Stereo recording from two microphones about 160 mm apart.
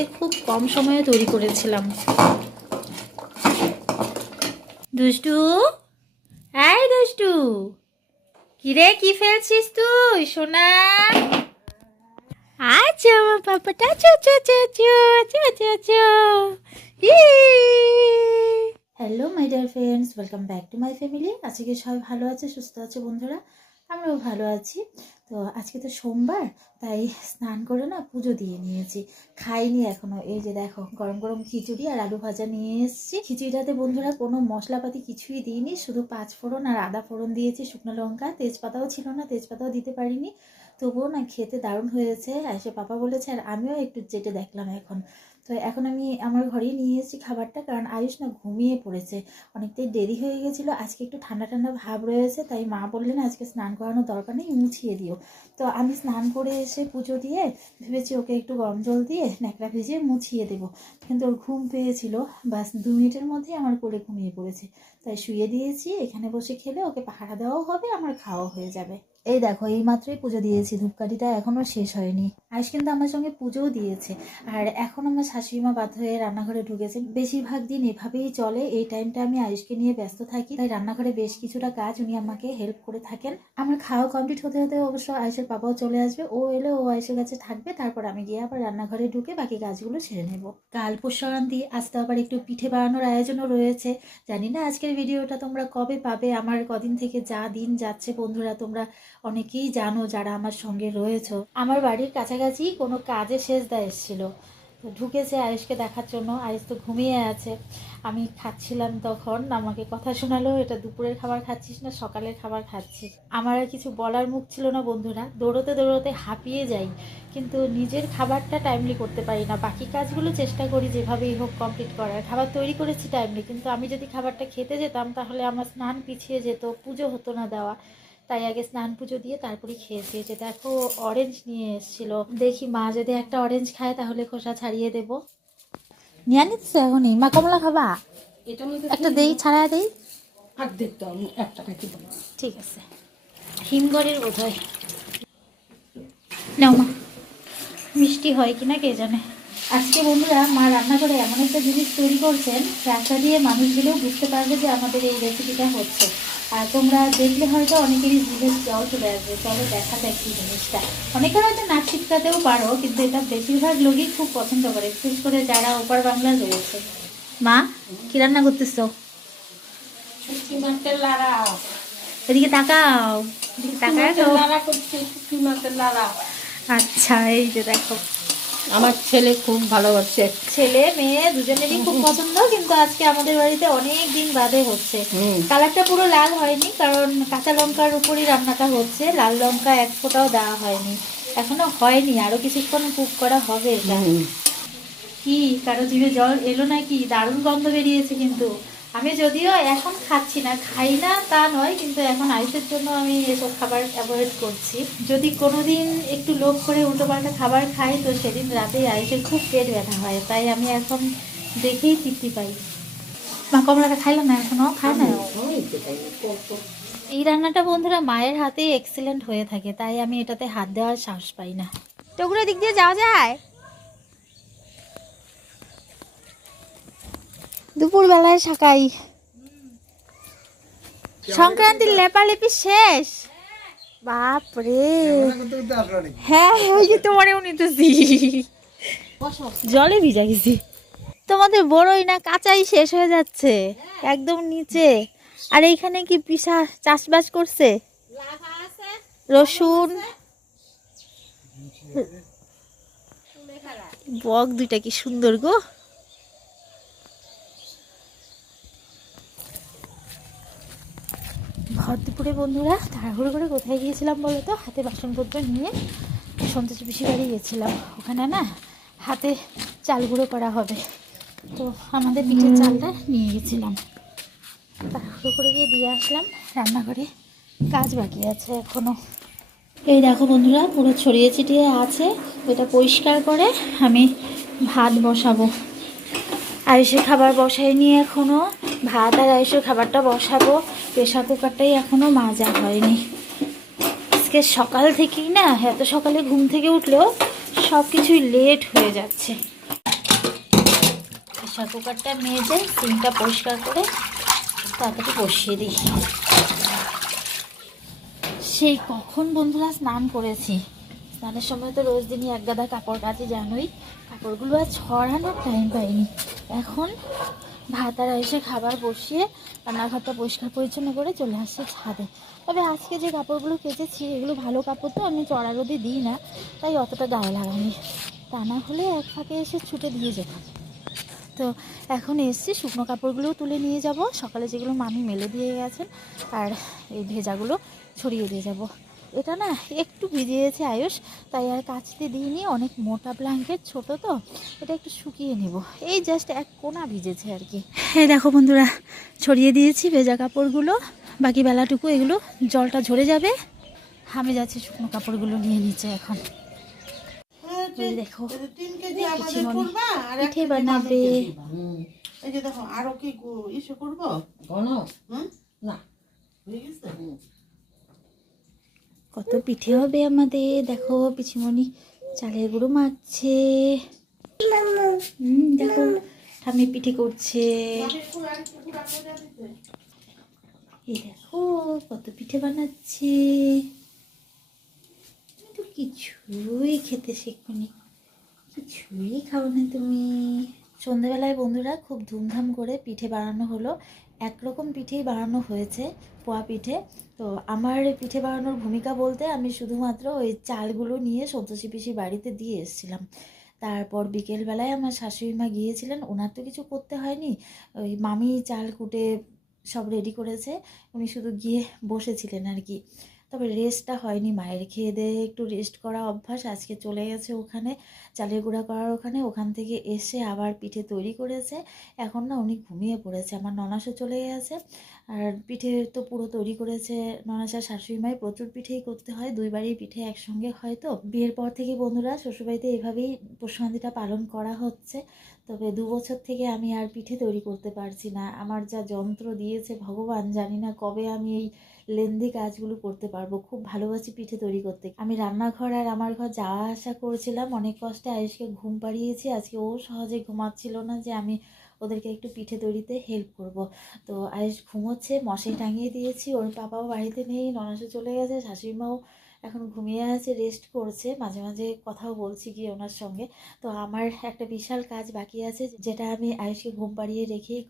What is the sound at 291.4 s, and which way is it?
Speech, 5° left (ahead or behind).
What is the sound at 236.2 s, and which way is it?
Speech, 35° right (ahead or behind).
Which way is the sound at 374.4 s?
40° right (ahead or behind).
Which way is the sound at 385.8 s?
Centre (ahead or behind).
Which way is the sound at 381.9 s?
10° left (ahead or behind).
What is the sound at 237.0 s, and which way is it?
Speech, 5° right (ahead or behind).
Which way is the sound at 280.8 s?
40° left (ahead or behind).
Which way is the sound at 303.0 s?
Centre (ahead or behind).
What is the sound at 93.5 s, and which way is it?
Speech, 15° right (ahead or behind).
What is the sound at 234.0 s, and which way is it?
Speech, 20° right (ahead or behind).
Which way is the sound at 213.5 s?
Centre (ahead or behind).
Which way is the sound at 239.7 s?
35° right (ahead or behind).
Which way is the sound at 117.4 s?
10° right (ahead or behind).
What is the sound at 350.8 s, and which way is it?
Speech, 5° right (ahead or behind).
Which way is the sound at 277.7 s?
15° right (ahead or behind).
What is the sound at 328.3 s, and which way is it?
Speech, 35° right (ahead or behind).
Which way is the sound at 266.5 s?
10° right (ahead or behind).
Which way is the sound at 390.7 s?
15° right (ahead or behind).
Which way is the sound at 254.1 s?
Centre (ahead or behind).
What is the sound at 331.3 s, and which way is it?
Speech, 10° right (ahead or behind).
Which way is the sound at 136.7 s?
20° right (ahead or behind).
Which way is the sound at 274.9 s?
5° right (ahead or behind).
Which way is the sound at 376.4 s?
5° right (ahead or behind).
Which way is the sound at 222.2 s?
5° right (ahead or behind).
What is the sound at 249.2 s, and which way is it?
Speech, centre (ahead or behind).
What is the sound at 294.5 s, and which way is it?
Speech, 15° left (ahead or behind).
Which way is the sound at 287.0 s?
Centre (ahead or behind).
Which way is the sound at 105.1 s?
10° right (ahead or behind).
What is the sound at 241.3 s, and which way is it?
Speech, centre (ahead or behind).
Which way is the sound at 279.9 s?
45° left (ahead or behind).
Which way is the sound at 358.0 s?
Centre (ahead or behind).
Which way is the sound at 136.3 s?
5° right (ahead or behind).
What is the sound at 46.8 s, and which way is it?
A woman's voice, 15° right (ahead or behind).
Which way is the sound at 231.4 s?
20° right (ahead or behind).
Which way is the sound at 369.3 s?
10° right (ahead or behind).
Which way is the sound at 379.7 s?
60° left (ahead or behind).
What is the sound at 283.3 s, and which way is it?
Speech, 20° left (ahead or behind).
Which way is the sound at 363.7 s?
15° right (ahead or behind).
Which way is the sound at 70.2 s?
15° right (ahead or behind).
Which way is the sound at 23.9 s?
15° right (ahead or behind).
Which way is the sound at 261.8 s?
15° right (ahead or behind).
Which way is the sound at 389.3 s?
15° right (ahead or behind).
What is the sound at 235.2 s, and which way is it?
Speech, 90° right.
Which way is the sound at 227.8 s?
20° right (ahead or behind).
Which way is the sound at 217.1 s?
5° right (ahead or behind).